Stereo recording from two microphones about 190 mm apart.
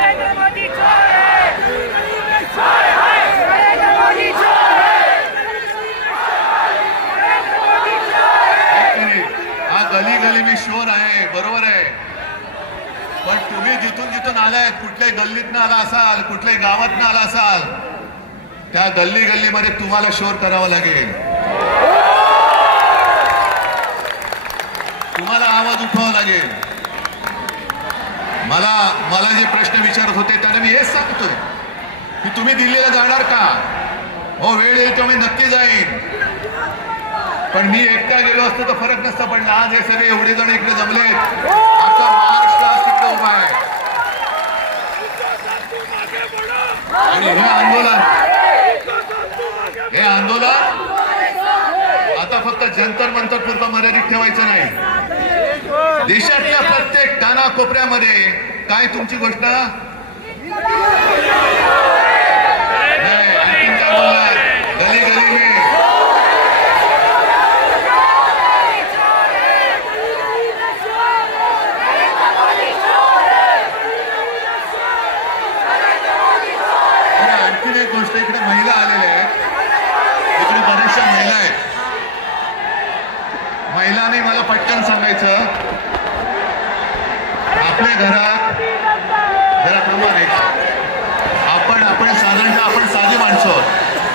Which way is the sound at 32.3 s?
30° left (ahead or behind).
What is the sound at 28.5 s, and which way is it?
A man's voice, 30° left (ahead or behind).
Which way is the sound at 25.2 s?
30° left (ahead or behind).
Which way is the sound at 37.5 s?
30° left (ahead or behind).